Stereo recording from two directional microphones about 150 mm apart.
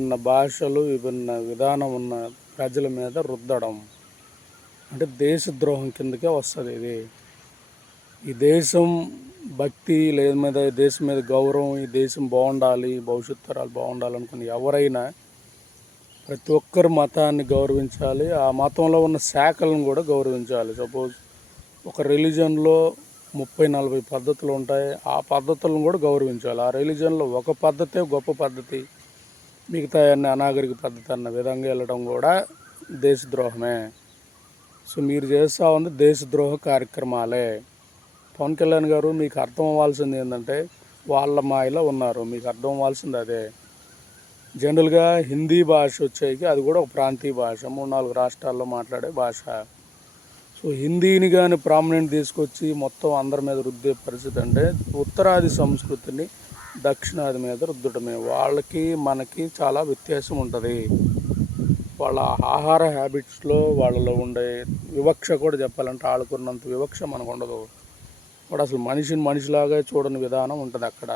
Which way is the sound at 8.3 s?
15° right (ahead or behind).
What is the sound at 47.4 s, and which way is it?
Speech, 20° right (ahead or behind).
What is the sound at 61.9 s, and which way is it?
Speech, 20° right (ahead or behind).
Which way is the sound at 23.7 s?
20° right (ahead or behind).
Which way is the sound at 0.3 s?
15° right (ahead or behind).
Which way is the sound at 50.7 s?
20° right (ahead or behind).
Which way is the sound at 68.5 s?
20° right (ahead or behind).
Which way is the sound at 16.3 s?
15° right (ahead or behind).